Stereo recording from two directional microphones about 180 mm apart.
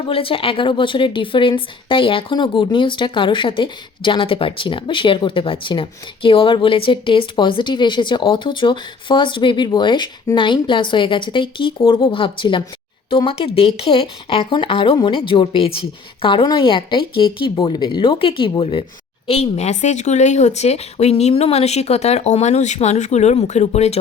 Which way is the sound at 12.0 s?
30° left (ahead or behind).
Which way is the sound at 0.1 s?
30° left (ahead or behind).